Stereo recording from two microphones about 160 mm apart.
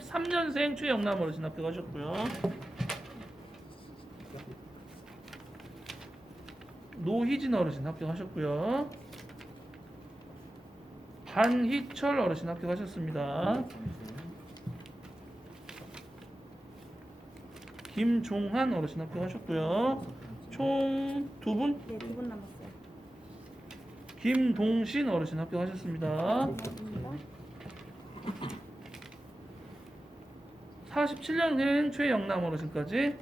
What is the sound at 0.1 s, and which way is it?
Speech, 5° right (ahead or behind).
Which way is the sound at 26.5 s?
20° left (ahead or behind).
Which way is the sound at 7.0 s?
Centre (ahead or behind).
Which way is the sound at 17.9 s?
Centre (ahead or behind).